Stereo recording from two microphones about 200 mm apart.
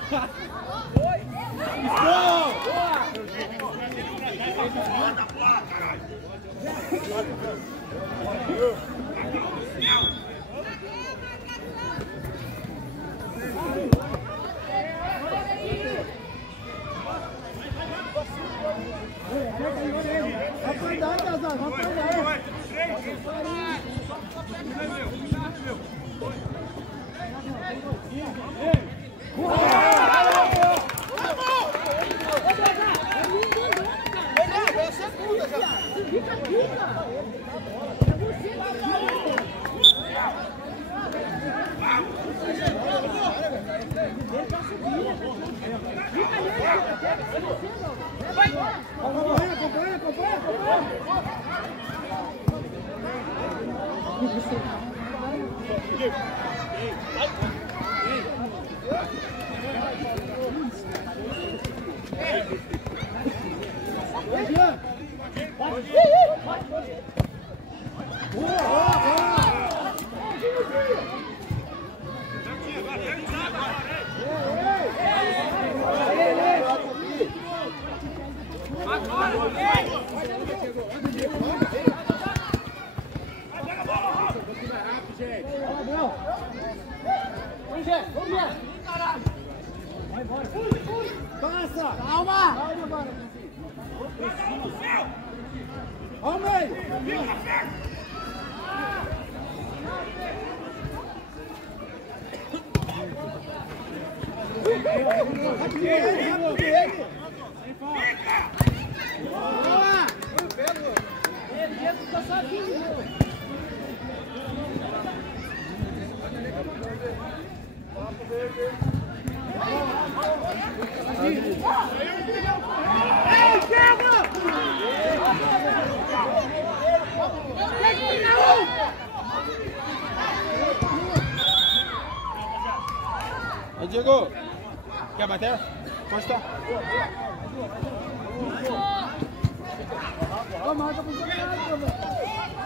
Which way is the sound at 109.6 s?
60° left (ahead or behind).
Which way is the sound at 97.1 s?
45° left (ahead or behind).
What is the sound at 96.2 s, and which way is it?
A man's voice, 25° left (ahead or behind).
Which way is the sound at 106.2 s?
55° left (ahead or behind).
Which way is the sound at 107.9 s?
60° left (ahead or behind).